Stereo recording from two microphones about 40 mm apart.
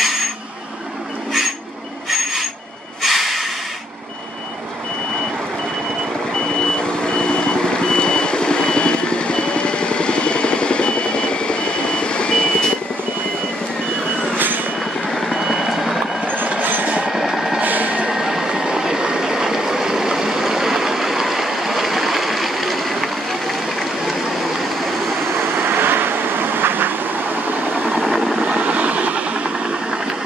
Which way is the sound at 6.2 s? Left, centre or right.
Left.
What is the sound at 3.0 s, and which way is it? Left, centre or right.
Snort, centre.